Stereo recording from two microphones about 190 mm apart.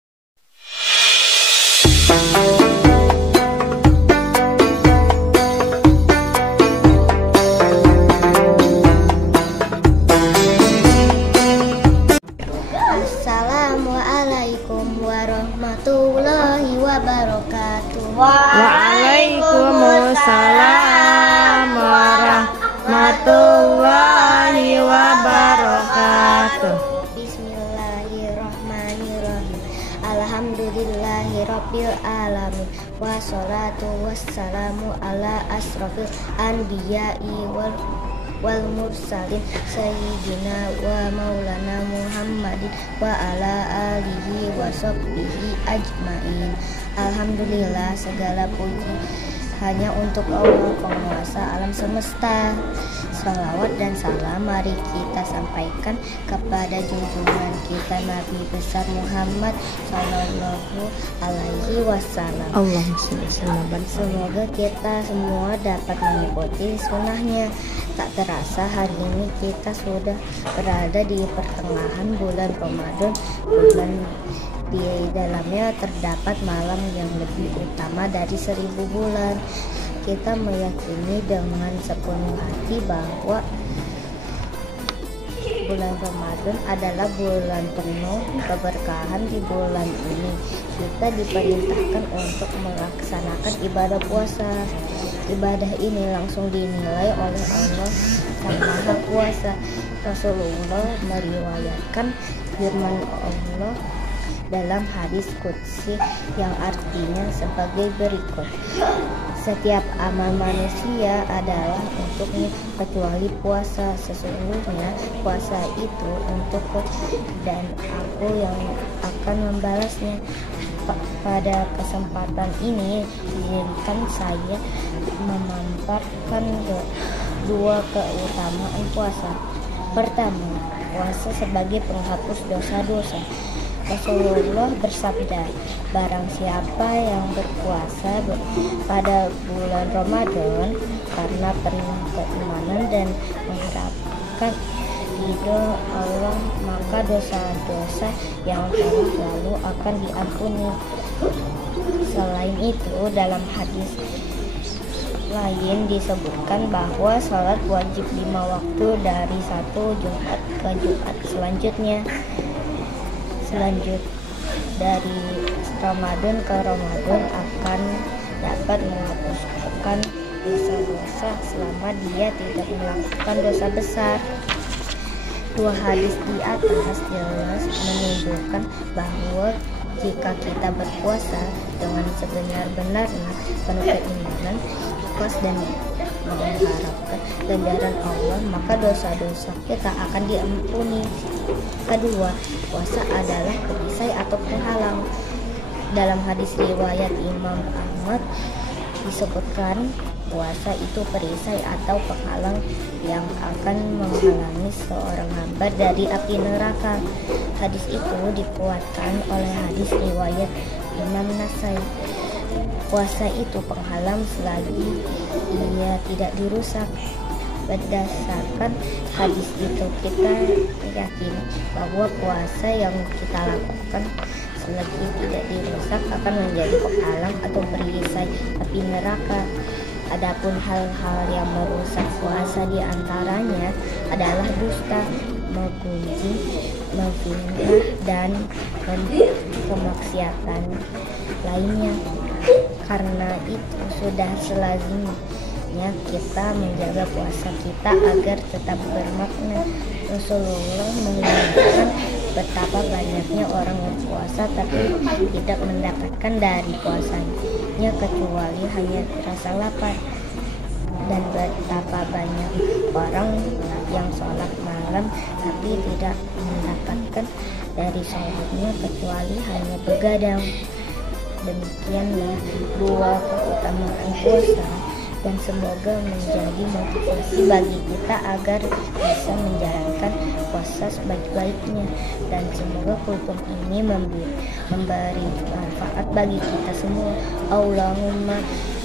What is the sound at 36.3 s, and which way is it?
A woman's voice, 15° left (ahead or behind).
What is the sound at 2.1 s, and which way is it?
Music, centre (ahead or behind).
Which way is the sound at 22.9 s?
10° right (ahead or behind).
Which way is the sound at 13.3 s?
20° left (ahead or behind).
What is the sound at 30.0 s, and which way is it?
Music, 15° left (ahead or behind).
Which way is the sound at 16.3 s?
20° left (ahead or behind).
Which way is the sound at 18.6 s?
10° right (ahead or behind).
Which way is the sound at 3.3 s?
Centre (ahead or behind).